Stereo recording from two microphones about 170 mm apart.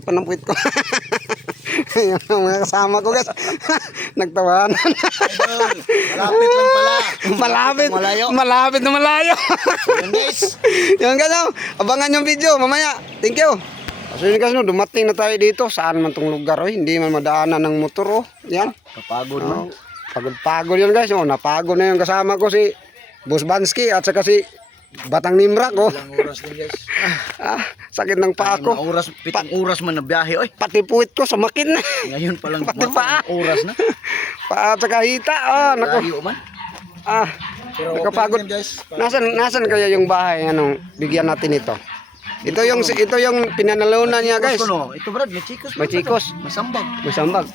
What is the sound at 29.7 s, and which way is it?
Speech, 5° left (ahead or behind).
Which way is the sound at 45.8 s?
10° right (ahead or behind).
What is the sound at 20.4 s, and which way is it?
Speech, 5° right (ahead or behind).